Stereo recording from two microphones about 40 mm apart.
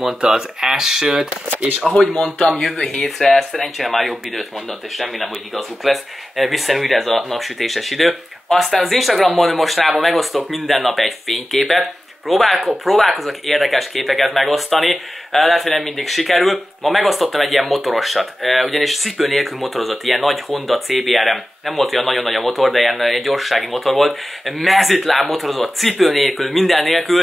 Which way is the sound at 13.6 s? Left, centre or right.
Centre.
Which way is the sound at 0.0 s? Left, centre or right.
Centre.